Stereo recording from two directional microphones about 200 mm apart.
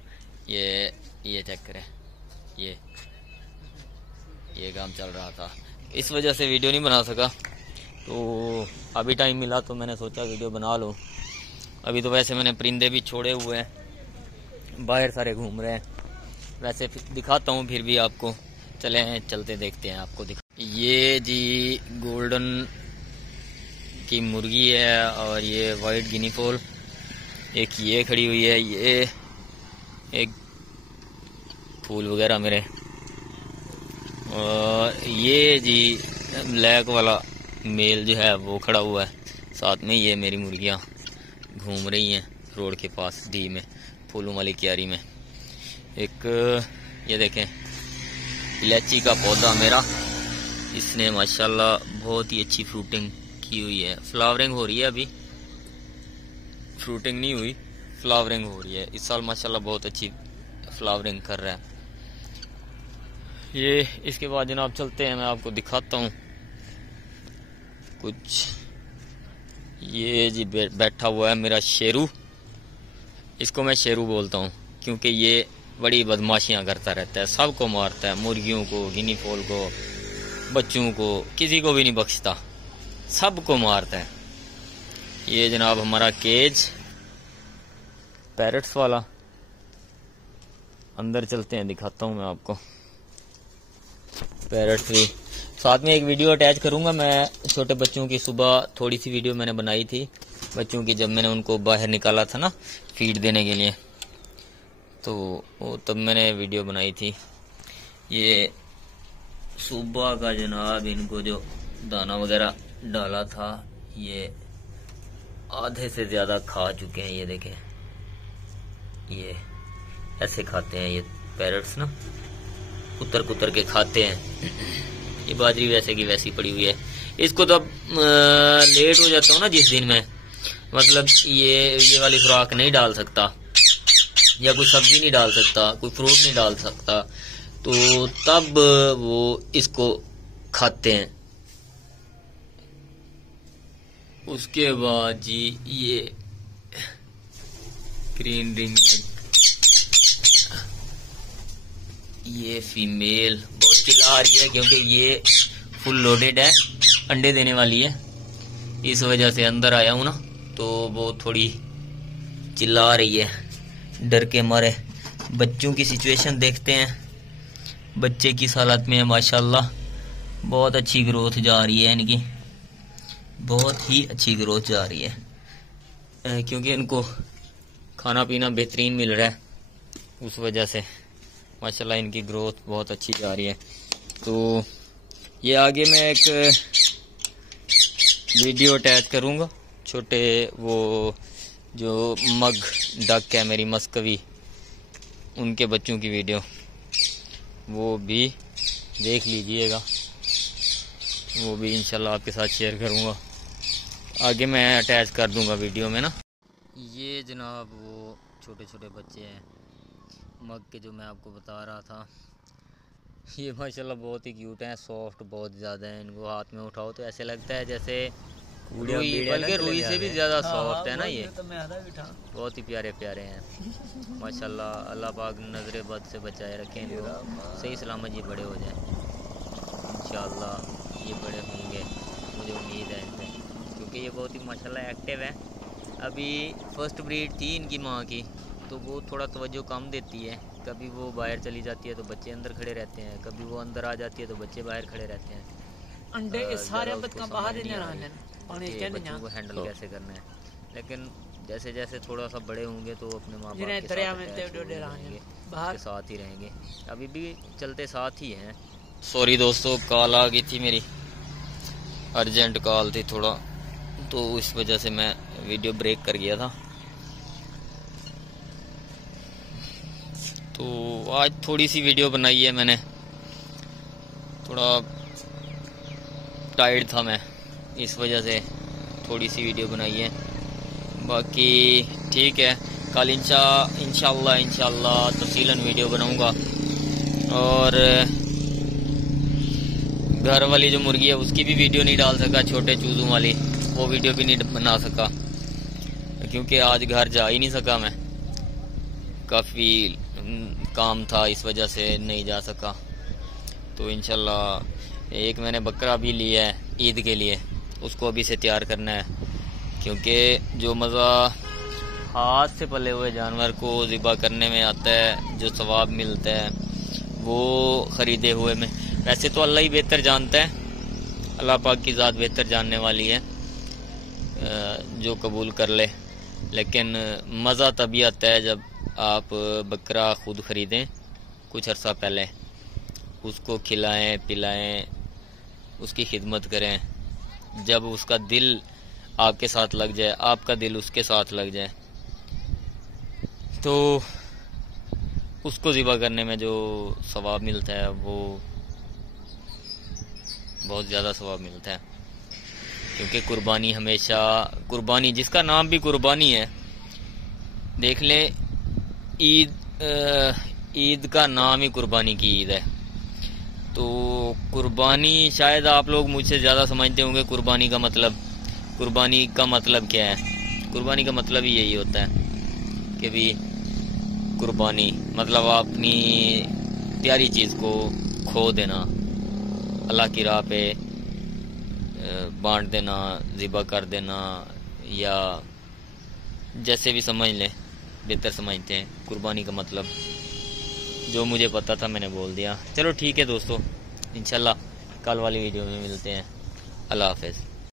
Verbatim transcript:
ये ये चेक करें, ये ये काम चल रहा था, इस वजह से वीडियो नहीं बना सका। तो अभी टाइम मिला तो मैंने सोचा वीडियो बना लूँ। अभी तो वैसे मैंने परिंदे भी छोड़े हुए हैं, बाहर सारे घूम रहे हैं। वैसे दिखाता हूँ फिर भी आपको, चले चलते देखते हैं, आपको दिखा। ये जी गोल्डन की मुर्गी है और ये वाइट गिनी फॉल, एक ये खड़ी हुई है, ये एक फूल वगैरह मेरे, और ये जी ब्लैक वाला मेल जो है वो खड़ा हुआ है। साथ में ये मेरी मुर्गियाँ घूम रही हैं रोड के पास डी में, फूलों वाली क्यारी में। एक ये देखें इलायची का पौधा मेरा, इसने माशाल्लाह बहुत ही अच्छी फ्रूटिंग की हुई है। फ्लावरिंग हो रही है, अभी फ्रूटिंग नहीं हुई, फ्लावरिंग हो रही है। इस साल माशाल्लाह बहुत अच्छी फ्लावरिंग कर रहा है ये। इसके बाद जनाब चलते हैं, मैं आपको दिखाता हूँ कुछ। ये जी बैठा हुआ है मेरा शेरू, इसको मैं शेरू बोलता हूँ क्योंकि ये बड़ी बदमाशियाँ करता रहता है, सबको मारता है, मुर्गियों को, गिनी फॉल को, बच्चों को, किसी को भी नहीं बख्शता, सबको मारता है। ये जनाब हमारा केज पैरट्स वाला, अंदर चलते हैं, दिखाता हूँ मैं आपको पैरट्स भी। साथ में एक वीडियो अटैच करूंगा मैं छोटे बच्चों की, सुबह थोड़ी सी वीडियो मैंने बनाई थी बच्चों की, जब मैंने उनको बाहर निकाला था ना फीड देने के लिए, तो वो तब मैंने वीडियो बनाई थी। ये सुबह का जनाब इनको जो दाना वगैरह डाला था, ये आधे से ज्यादा खा चुके हैं। ये देखें, ये ऐसे खाते हैं ये पैरट्स ना, कुतर कुतर के खाते हैं। ये बाजरी वैसे की वैसी पड़ी हुई है। इसको तो अब लेट हो जाता हूँ ना जिस दिन में, मतलब ये ये वाली खुराक नहीं डाल सकता, या कोई सब्जी नहीं डाल सकता, कोई फ्रूट नहीं डाल सकता, तो तब वो इसको खाते हैं। उसके बाद जी ये ग्रीन रिंग, ये फीमेल बहुत चिल्ला रही है क्योंकि ये फुल लोडेड है, अंडे देने वाली है, इस वजह से अंदर आया हूं ना, तो वो थोड़ी चिल्ला रही है डर के मारे। बच्चों की सिचुएशन देखते हैं, बच्चे किस हालत में है। माशाल्लाह बहुत अच्छी ग्रोथ जा रही है इनकी, बहुत ही अच्छी ग्रोथ जा रही है क्योंकि इनको खाना पीना बेहतरीन मिल रहा है, उस वजह से माशाल्लाह इनकी ग्रोथ बहुत अच्छी जा रही है। तो ये आगे मैं एक वीडियो अटैच करूंगा, छोटे वो जो मग डक है मेरी मस्कवी, उनके बच्चों की वीडियो, वो भी देख लीजिएगा, वो भी इंशाल्लाह आपके साथ शेयर करूंगा। आगे मैं अटैच कर दूंगा वीडियो में ना। ये जनाब वो छोटे छोटे बच्चे हैं मग के, जो मैं आपको बता रहा था। ये माशाल्लाह बहुत ही क्यूट हैं, सॉफ्ट बहुत ज़्यादा है। इनको हाथ में उठाओ तो ऐसे लगता है जैसे रुई, बल्कि रुई से भी ज़्यादा सॉफ्ट है ना। ये बहुत ही प्यारे प्यारे हैं माशाल्लाह। अल्लाह पाक नजरे बद से बचाए रखें इनको, सही सलामत ये बड़े हो जाएं इंशाल्लाह। ये बड़े होंगे मुझे उम्मीद है इनसे, क्योंकि ये बहुत ही माशाल्लाह एक्टिव है। अभी फर्स्ट ब्रीड थी इनकी माँ की, तो वो थोड़ा तवज्जो कम देती है। कभी वो बाहर चली जाती है तो बच्चे अंदर खड़े रहते हैं, कभी वो अंदर आ जाती है तो बच्चे बाहर खड़े रहते हैं। अंडे सारे बच्चे बाहर ही रहने हैं, बच्चों को हैंडल कैसे करना है। लेकिन जैसे जैसे थोड़ा सा बड़े होंगे तो अपने माँ बाप के साथ, साथ ही रहेंगे। अभी भी चलते साथ ही हैं। सॉरी दोस्तों, कॉल आ गई थी मेरी, अर्जेंट कॉल थी थोड़ा, तो इस वजह से मैं वीडियो ब्रेक कर गया था। तो आज थोड़ी सी वीडियो बनाई है मैंने, थोड़ा टायर्ड था मैं, इस वजह से थोड़ी सी वीडियो बनाई है। बाकी ठीक है, कल इंशा इंशाल्लाह इंशाल्लाह तफसीलन वीडियो बनाऊंगा। और घर वाली जो मुर्गी है उसकी भी वीडियो नहीं डाल सका, छोटे चूजों वाली, वो वीडियो भी नहीं बना सका क्योंकि आज घर जा ही नहीं सका मैं, काफ़ी काम था, इस वजह से नहीं जा सका। तो इंशाल्लाह एक मैंने बकरा भी लिया है ईद के लिए, उसको अभी से तैयार करना है, क्योंकि जो मज़ा हाथ से पले हुए जानवर को ज़िबा करने में आता है, जो सवाब मिलता है, वो ख़रीदे हुए में। वैसे तो अल्लाह ही बेहतर जानता है, अल्लाह पाक की ज़ात बेहतर जानने वाली है, जो कबूल कर ले। लेकिन मज़ा तभी आता है जब आप बकरा खुद ख़रीदें कुछ अर्सा पहले, उसको खिलाएं पिलाएं, उसकी खिदमत करें। जब उसका दिल आपके साथ लग जाए, आपका दिल उसके साथ लग जाए, तो उसको ज़िबा करने में जो सवाब मिलता है वो बहुत ज़्यादा सवाब मिलता है। क्योंकि कुर्बानी हमेशा, कुर्बानी जिसका नाम भी कुर्बानी है, देख लें ईद ईद का नाम ही कुर्बानी की ईद है। तो कुर्बानी शायद आप लोग मुझसे ज़्यादा समझते होंगे कुर्बानी का मतलब। कुर्बानी का मतलब क्या है? कुर्बानी का मतलब ही यही होता है कि भी कुर्बानी मतलब अपनी प्यारी चीज़ को खो देना, अल्लाह की राह पे बांट देना, ज़िबा कर देना, या जैसे भी समझ लें, बेहतर समझते हैं कुर्बानी का मतलब। जो मुझे पता था मैंने बोल दिया। चलो ठीक है दोस्तों, इंशाल्लाह कल वाली वीडियो में मिलते हैं। अल्लाह हाफ़िज़।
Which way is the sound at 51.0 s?
5° right (ahead or behind).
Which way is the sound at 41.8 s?
Centre (ahead or behind).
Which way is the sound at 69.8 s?
10° right (ahead or behind).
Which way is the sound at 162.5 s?
10° right (ahead or behind).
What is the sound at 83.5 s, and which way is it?
A man's voice, 5° right (ahead or behind).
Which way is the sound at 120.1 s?
10° right (ahead or behind).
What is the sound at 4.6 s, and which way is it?
Speech, 10° left (ahead or behind).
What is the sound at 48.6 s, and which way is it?
Speech, 15° right (ahead or behind).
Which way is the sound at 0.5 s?
5° right (ahead or behind).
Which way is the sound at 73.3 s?
5° right (ahead or behind).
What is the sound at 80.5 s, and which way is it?
A man's voice, centre (ahead or behind).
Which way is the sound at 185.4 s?
5° right (ahead or behind).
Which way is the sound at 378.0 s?
25° right (ahead or behind).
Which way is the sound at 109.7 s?
10° right (ahead or behind).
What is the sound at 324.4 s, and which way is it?
Speech, 5° right (ahead or behind).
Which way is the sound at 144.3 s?
5° right (ahead or behind).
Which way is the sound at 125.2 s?
5° right (ahead or behind).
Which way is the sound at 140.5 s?
15° right (ahead or behind).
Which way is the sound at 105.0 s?
15° right (ahead or behind).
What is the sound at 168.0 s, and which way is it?
A man's voice, 5° right (ahead or behind).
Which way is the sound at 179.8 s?
10° right (ahead or behind).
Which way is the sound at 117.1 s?
10° right (ahead or behind).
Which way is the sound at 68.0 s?
10° right (ahead or behind).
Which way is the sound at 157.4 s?
20° right (ahead or behind).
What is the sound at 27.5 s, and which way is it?
Speech, centre (ahead or behind).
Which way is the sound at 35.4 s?
5° right (ahead or behind).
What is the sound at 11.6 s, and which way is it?
A man's voice, 10° right (ahead or behind).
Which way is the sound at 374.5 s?
10° right (ahead or behind).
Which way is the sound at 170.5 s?
Centre (ahead or behind).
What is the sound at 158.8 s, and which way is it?
A man's voice, 10° right (ahead or behind).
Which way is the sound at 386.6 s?
5° right (ahead or behind).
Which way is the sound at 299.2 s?
5° right (ahead or behind).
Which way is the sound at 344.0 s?
Centre (ahead or behind).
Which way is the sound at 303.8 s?
5° right (ahead or behind).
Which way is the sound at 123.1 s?
10° right (ahead or behind).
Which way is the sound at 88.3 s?
10° right (ahead or behind).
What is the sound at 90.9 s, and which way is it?
Speech, 10° right (ahead or behind).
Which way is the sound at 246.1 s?
Centre (ahead or behind).